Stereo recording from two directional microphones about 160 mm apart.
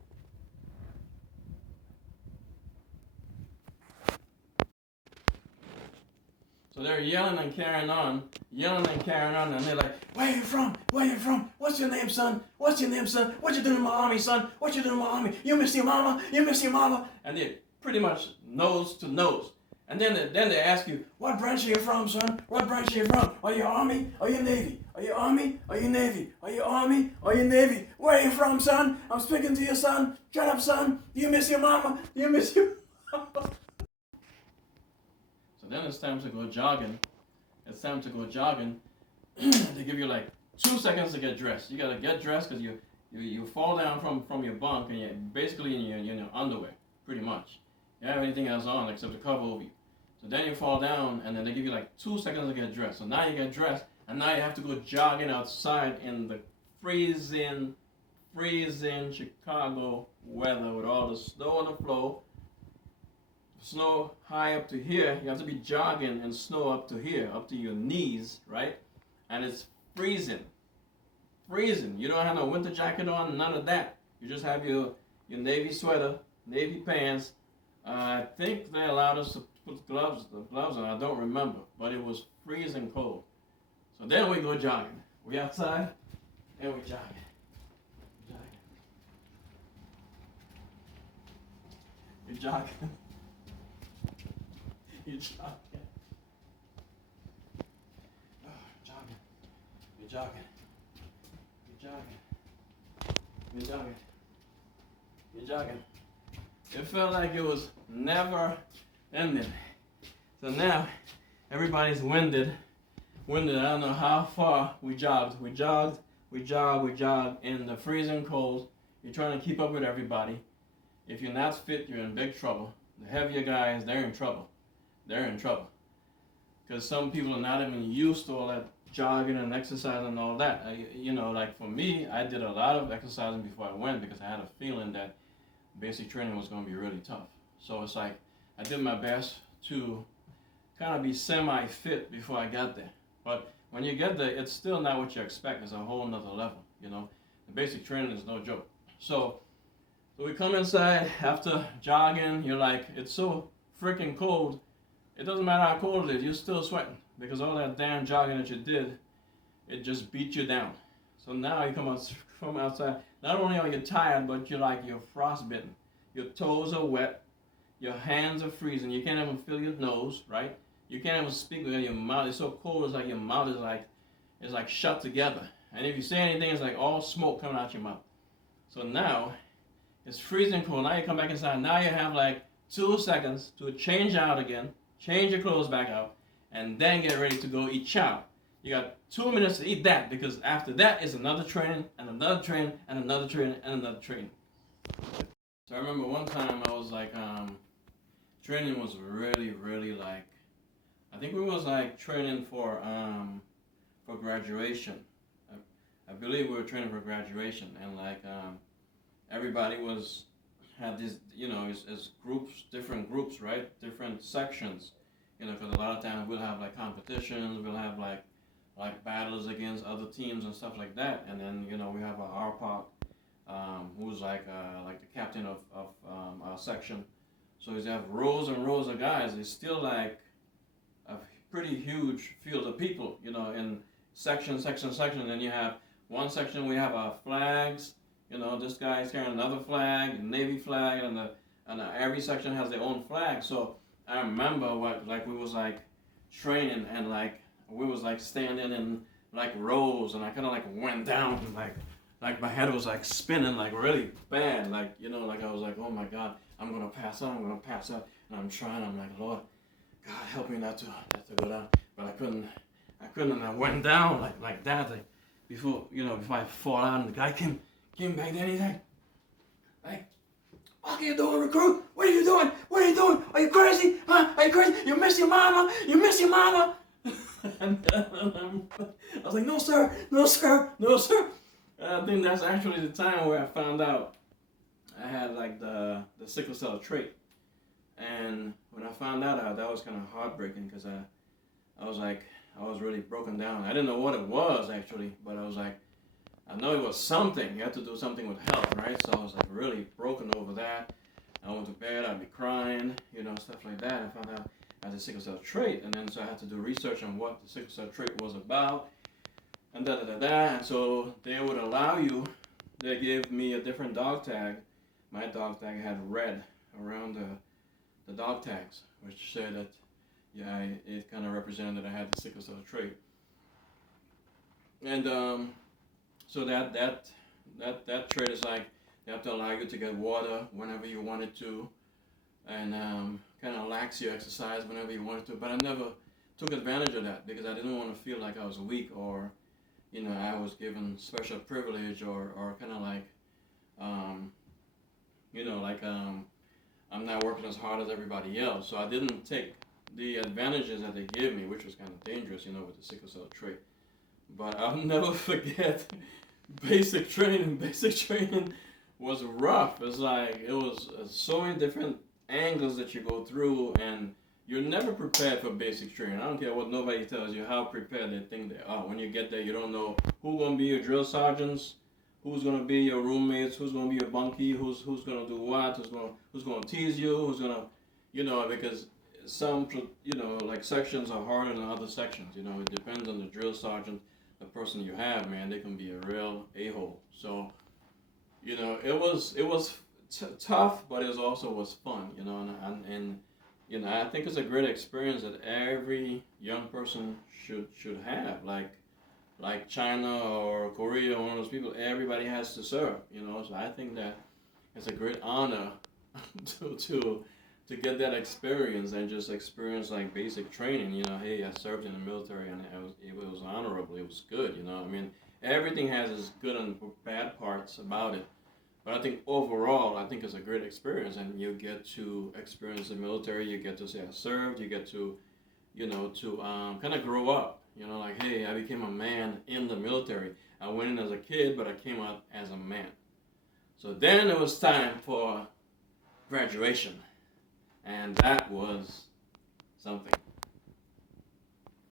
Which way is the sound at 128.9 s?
25° left (ahead or behind).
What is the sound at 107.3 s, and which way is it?
Speech, 25° left (ahead or behind).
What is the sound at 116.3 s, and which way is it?
Speech, 20° left (ahead or behind).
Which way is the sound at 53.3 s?
30° left (ahead or behind).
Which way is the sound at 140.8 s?
30° left (ahead or behind).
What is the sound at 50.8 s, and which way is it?
Speech, 30° left (ahead or behind).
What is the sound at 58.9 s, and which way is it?
Speech, 30° left (ahead or behind).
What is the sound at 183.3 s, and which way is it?
Speech, 30° left (ahead or behind).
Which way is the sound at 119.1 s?
30° left (ahead or behind).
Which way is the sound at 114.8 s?
30° left (ahead or behind).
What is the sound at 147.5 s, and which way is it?
Speech, 30° left (ahead or behind).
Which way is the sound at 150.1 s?
25° left (ahead or behind).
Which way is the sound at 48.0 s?
30° left (ahead or behind).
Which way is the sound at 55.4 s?
30° left (ahead or behind).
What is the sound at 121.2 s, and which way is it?
Speech, 30° left (ahead or behind).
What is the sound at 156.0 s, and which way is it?
Speech, 30° left (ahead or behind).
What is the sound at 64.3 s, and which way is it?
Speech, 30° left (ahead or behind).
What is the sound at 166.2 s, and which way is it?
Speech, 25° left (ahead or behind).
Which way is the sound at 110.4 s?
15° left (ahead or behind).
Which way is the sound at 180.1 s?
30° left (ahead or behind).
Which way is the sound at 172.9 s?
25° left (ahead or behind).